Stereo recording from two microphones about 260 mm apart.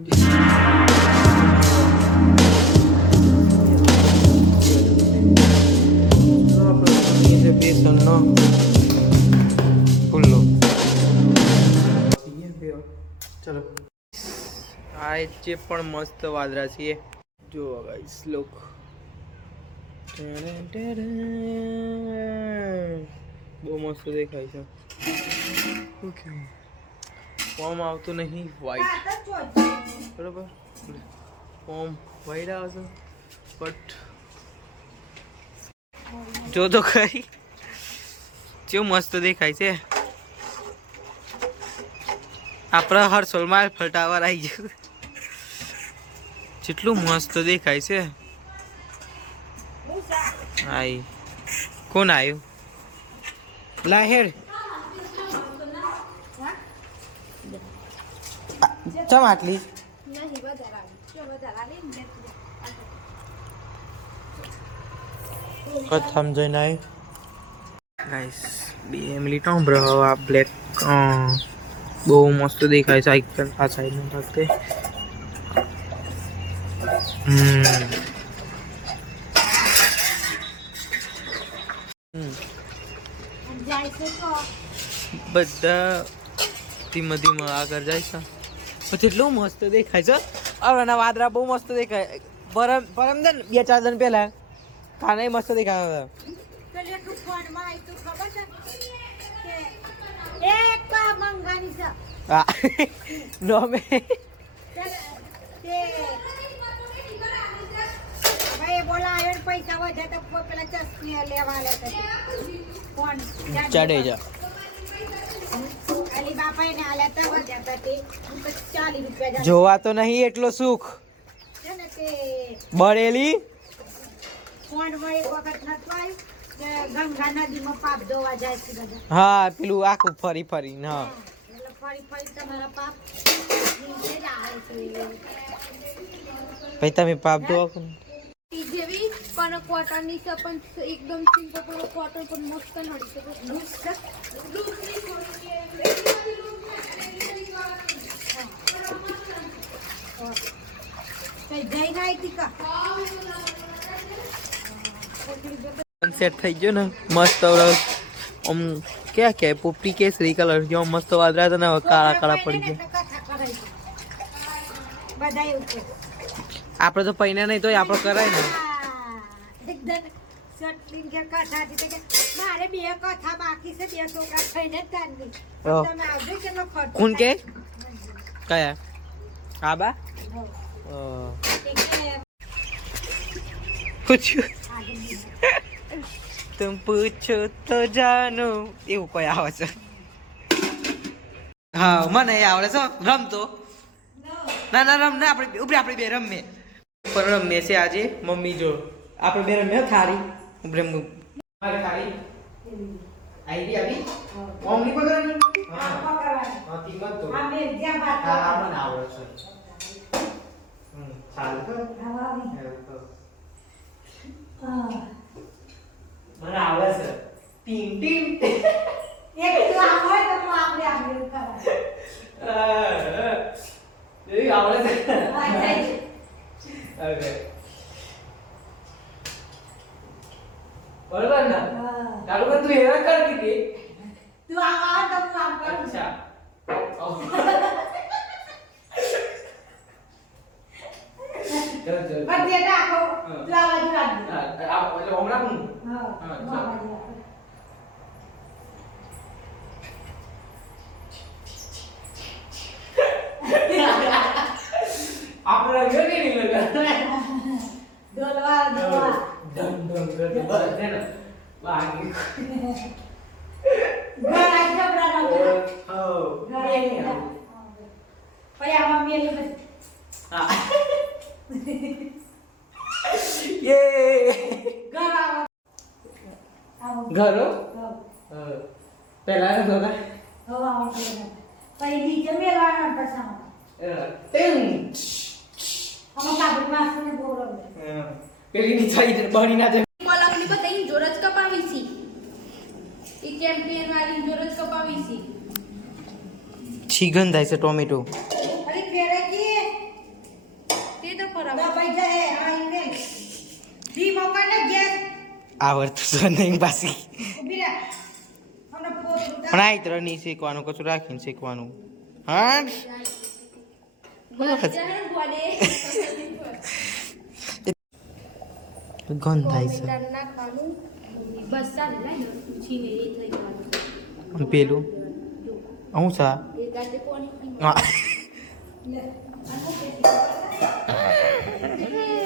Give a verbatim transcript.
બેસનનો ફૂલ્લો ચલો આ જે પણ મસ્ત વાદરા છીએ જો ગાઈસ લોક બહુ મસ્ત દેખાય છે ઓકે ફોર્મ આવતું નહીં વ્હાઈટ બરોબર ફોર્મ વ્હાઈટ આવશે બટ જો તો ખરી કેવું મસ્ત દેખાય છે આપણા હર્ષોલમાં ફટાવાર આવી ગયું જેટલું મસ્ત દેખાય છે આઈ કોણ આવ્યું લાહેર ચમ આટલી કથમ જઈને આવી ગાઈસ બે એમલી ટોમ્બ્ર આ બ્લેક બહુ મસ્ત દેખાય છે આઈકન આ સાઈડનું ભાગતે હમ બધા ધીમે ધીમે આગળ જાય છે પછી એટલું મસ્ત દેખાય છે આવડાના વાદરા બહુ મસ્ત દેખાય પરમ પરમ દન બે ચાર દિન પહેલા ખાને મસ્ત દેખાય નો મે ચડે જા જોવા તો નહીં એટલો સુખ બળેલી હા પેલું આખું ફરી ફરી હા પછી તમે પાપ ધોવા જેવી પણ કોટન ની છે પણ એકદમ સિમ્પલ કોટન પણ મસ્ત નડી છે સેટ થઈ ગયો ને મસ્ત આમ ક્યાં કે પોપટી કેસરી કલર જો મસ્ત વાદરા હતા ને કાળા કાળા પડી ગયા આપડે તો પૈના નહીં તો આપડે કરાય ને સટલીન કે કથા હતી કે મારે બે કથા બાકી છે બે છોકરા થઈને તાનની તમે આવજો કેટલો ખર્ચ કોણ કે કયા આબા પૂછો तुम पूछो तो जानो એવું કોઈ આવે છે હા મને આવડે છે રમતો ના ના રમ ના આપણે ઉભરે આપણે બે રમે પર રમે છે આજે મમ્મી જો આપણે બે રમે થારી ઉભરે મારે થારી આઈડી આવી મમ્મી પકડવાની હા પકડવાની હા તી મત તો હા મે જ્યાં વાત હા આપણે આવડે છે હમ ચાલ તો હા આવી હા મને આવડે છે ટીમ ટીમ એક તો આવડે તો આપણે આપણે કરાય એ આવડે છે હા જાય ઓકે બરાબર ના હા ચાલુ કર તું એવા કરતી કે તું આ આ તો કામ કર અચ્છા ચલ ચલ પર જેટા આખો તું આ બાજુ રાખ હા આ એટલે હમણાં હું હા હા આપણે ગયો નહીં લગા ડોલવા ડોલવા ડમ ડમ ડમ બસ છે ને બાકી ઘર આ જબરા ના હો ઘર એ પયા મમ્મી એ હા યે ઘર આવો ઘરો હા પહેલા તો હતા હો આવો પછી નીચે મેલવાના પછા ટેન અમે કાબરી માસને બોલવ હા પેલી ની છાઈ બની ના જાય કોલમની બતાઈ જોરજ કપાવી છે ઈ ચેમ્પિયન વાળી જોરજ કપાવી છે છીગન થાય છે ટોમેટો અરે ફેરાજી તે તો પરાવ ના ભાઈ જાય આ ઇને દી મોકને ગેસ આવર્ત તો નહીં પાસી ઉભીરા મને પોત પણ આઈ તર ની શીખવાનું કશું રાખીને શીખવાનું હા ગંધ થાય છે બસ ચાલ લઈ લો છીને એ થઈ ગયું પેલું હું સા એ ગાતે કોની હા લે આ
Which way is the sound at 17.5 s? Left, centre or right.
Centre.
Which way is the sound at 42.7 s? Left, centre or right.
Centre.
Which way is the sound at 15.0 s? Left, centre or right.
Centre.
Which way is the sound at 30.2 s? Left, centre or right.
Centre.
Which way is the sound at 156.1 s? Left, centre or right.
Centre.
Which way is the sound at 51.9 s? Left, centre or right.
Centre.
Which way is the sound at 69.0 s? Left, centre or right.
Centre.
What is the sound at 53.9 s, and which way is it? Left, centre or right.
A man's voice, left.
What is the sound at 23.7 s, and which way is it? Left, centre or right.
Speech, centre.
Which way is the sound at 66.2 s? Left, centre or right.
Centre.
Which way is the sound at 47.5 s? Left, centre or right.
Centre.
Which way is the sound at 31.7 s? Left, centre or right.
Centre.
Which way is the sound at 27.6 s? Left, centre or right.
Centre.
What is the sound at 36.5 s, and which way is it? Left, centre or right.
Speech, centre.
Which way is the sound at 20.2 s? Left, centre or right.
Right.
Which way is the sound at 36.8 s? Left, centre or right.
Centre.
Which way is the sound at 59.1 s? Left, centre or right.
Centre.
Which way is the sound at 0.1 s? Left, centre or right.
Centre.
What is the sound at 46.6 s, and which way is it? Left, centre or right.
Speech, centre.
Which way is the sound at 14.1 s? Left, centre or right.
Centre.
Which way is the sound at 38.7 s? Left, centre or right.
Centre.